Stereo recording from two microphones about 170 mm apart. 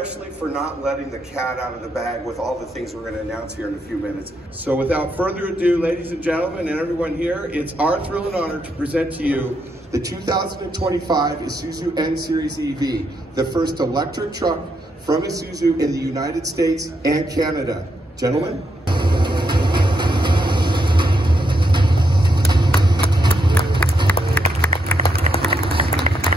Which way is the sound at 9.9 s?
25° right (ahead or behind).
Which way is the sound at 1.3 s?
15° left (ahead or behind).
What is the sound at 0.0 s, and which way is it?
A man's voice, 5° right (ahead or behind).